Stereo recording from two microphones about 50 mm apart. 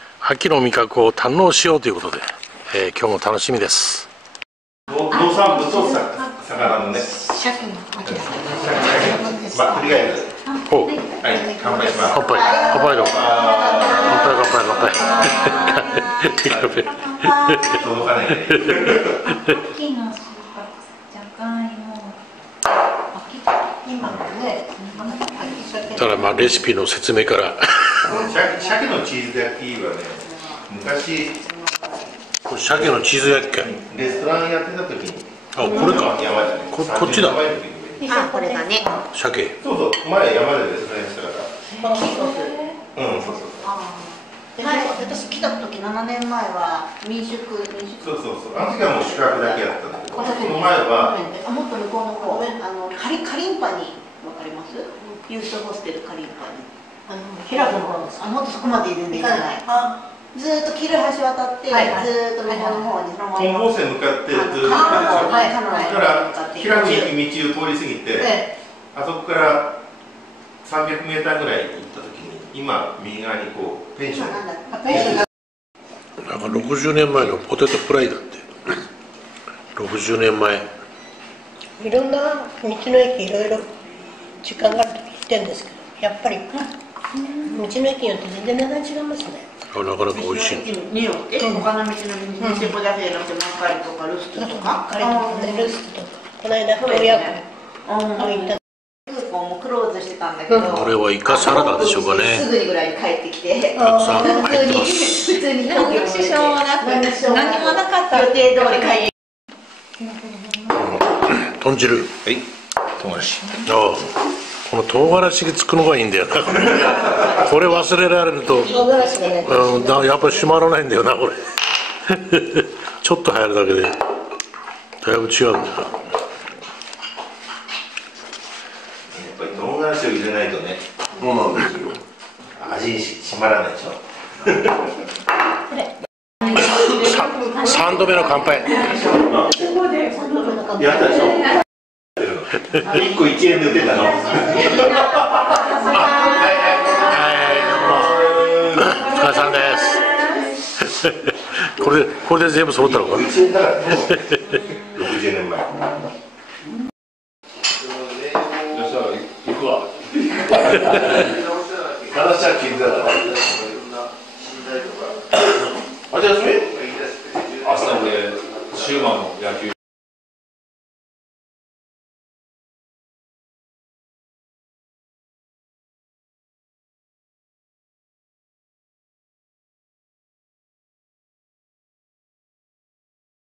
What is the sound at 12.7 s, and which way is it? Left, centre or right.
A man's voice, right.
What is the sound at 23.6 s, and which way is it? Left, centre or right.
Speech, right.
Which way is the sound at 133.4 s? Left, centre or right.
Right.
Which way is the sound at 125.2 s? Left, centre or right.
Right.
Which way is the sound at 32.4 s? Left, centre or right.
Centre.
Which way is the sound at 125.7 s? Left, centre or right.
Right.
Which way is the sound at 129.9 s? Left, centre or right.
Centre.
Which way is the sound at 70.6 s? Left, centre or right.
Centre.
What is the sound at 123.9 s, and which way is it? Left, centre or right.
Dishes, centre.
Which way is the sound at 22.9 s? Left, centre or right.
Right.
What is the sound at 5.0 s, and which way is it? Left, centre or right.
A man's voice, right.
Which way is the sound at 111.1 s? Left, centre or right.
Centre.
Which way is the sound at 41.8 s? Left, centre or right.
Right.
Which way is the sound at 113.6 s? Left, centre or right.
Centre.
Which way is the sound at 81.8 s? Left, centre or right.
Centre.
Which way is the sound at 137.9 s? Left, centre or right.
Centre.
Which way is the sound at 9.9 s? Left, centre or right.
Right.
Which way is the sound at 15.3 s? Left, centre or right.
Centre.